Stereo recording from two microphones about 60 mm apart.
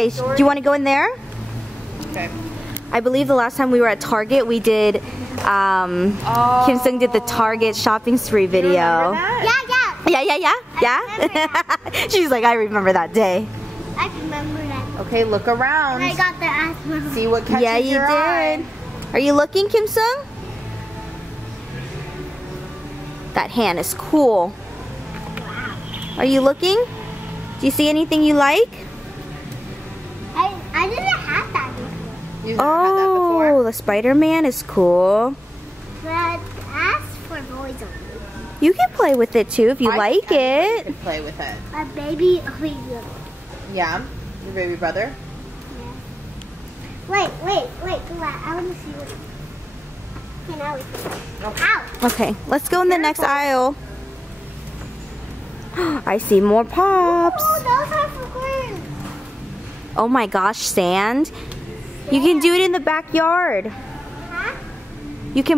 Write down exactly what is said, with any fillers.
Do you want to go in there? Okay. I believe the last time we were at Target, we did, um, oh. Kim Sung did the Target shopping spree video. Yeah, yeah. Yeah, yeah, yeah, yeah. She's like, I remember that day. I remember that. Okay, look around. And I got the asthma. See what catches yeah, you your did. Eye. Are you looking, Kim Sung? That hand is cool. Are you looking? Do you see anything you like? I, I didn't have that before. You've never oh, had that before? The Spider-Man is cool. But that's for boys only. You can play with it too if you I like it. You can play with it. A baby baby. Yeah, your baby brother. Yeah. Wait, wait, wait. I want to see what. Okay, now we can. Ow. Okay, let's go in the next aisle. I see more pops. Oh, those are for green. Oh my gosh, sand. sand. You can do it in the backyard. Huh? You can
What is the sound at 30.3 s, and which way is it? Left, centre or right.
Children playing, centre.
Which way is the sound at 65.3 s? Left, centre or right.
Centre.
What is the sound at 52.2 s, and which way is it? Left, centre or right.
Speech, centre.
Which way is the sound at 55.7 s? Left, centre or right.
Left.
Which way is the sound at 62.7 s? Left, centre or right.
Left.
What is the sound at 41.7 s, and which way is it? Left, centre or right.
A child's voice, centre.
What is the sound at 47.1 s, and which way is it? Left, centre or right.
A child's voice, right.